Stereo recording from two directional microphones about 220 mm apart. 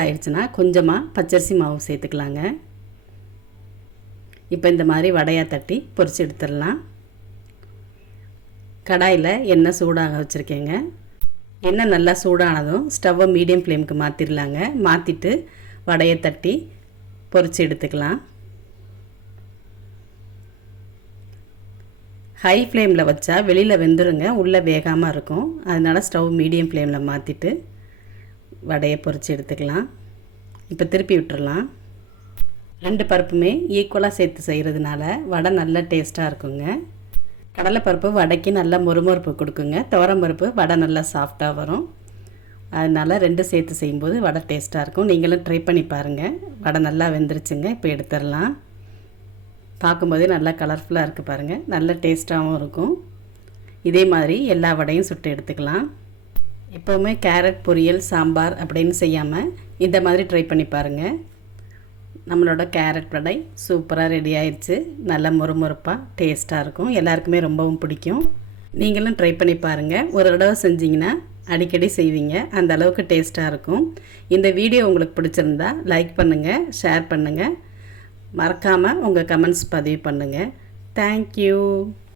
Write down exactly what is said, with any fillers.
ஆயிடுச்சுன்னா கொஞ்சமாக பச்சரிசி மாவு சேர்த்துக்கலாங்க. இப்போ இந்த மாதிரி வடையாக தட்டி பொரிச்சு எடுத்துடலாம். கடாயில் எண்ணெய் சூடாக வச்சுருக்கேங்க. எண்ணெய் நல்லா சூடானதும் ஸ்டவ்வை மீடியம் ஃப்ளேமுக்கு மாற்றிடலாங்க. மாற்றிட்டு வடையை தட்டி பொரிச்சு எடுத்துக்கலாம். ஹை ஃப்ளேமில் வச்சா வெளியில் வெந்துருங்க, உள்ளே வேகாமல் இருக்கும். அதனால் ஸ்டவ் மீடியம் ஃப்ளேமில் மாற்றிட்டு வடையை பொரிச்சு எடுத்துக்கலாம். இப்போ திருப்பி விட்டுறலாம். ரெண்டு பருப்புமே ஈக்குவலாக சேர்த்து செய்கிறதுனால வடை நல்ல டேஸ்ட்டாக இருக்குங்க. கடலைப்பருப்பு வடைக்கு நல்லா மொறுமொறுப்பு கொடுக்குங்க. துவரம்பருப்பு வடை நல்லா சாஃப்டாக வரும். அதனால் ரெண்டு சேர்த்து செய்யும்போது வடை டேஸ்ட்டாக இருக்கும். நீங்களும் ட்ரை பண்ணி பாருங்கள். வடை நல்லா வெந்துருச்சுங்க. இப்போ எடுத்துடலாம். பார்க்கும்போதே நல்லா கலர்ஃபுல்லாக இருக்குது பாருங்கள். நல்ல டேஸ்ட்டாகவும் இருக்கும். இதே மாதிரி எல்லா வடையும் சுட்டு எடுத்துக்கலாம். எப்போவுமே கேரட் பொரியல் சாம்பார் அப்படின்னு செய்யாமல் இந்த மாதிரி ட்ரை பண்ணி பாருங்கள். நம்மளோட கேரட் வடை சூப்பராக ரெடி ஆயிடுச்சு. நல்ல மொறுமொறுப்பாக டேஸ்ட்டாக இருக்கும். எல்லாருக்குமே ரொம்பவும் பிடிக்கும். நீங்களும் ட்ரை பண்ணி பாருங்கள். ஒரு தடவை செஞ்சிங்கன்னா அடிக்கடி செய்வீங்க. அந்த அளவுக்கு டேஸ்ட்டாக இருக்கும். இந்த வீடியோ உங்களுக்கு பிடிச்சிருந்தா லைக் பண்ணுங்கள், ஷேர் பண்ணுங்கள். மறக்காமல் உங்கள் கமெண்ட்ஸ் பதிவு பண்ணுங்கள். தேங்க்யூ.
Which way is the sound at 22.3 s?
40° right (ahead or behind).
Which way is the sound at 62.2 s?
40° right (ahead or behind).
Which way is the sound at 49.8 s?
40° right (ahead or behind).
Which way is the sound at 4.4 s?
40° right (ahead or behind).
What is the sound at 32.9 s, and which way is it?
Speech, 35° right (ahead or behind).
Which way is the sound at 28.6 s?
40° right (ahead or behind).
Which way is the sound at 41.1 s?
40° right (ahead or behind).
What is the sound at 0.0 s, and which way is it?
A woman's voice, 40° right (ahead or behind).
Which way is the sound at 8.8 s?
40° right (ahead or behind).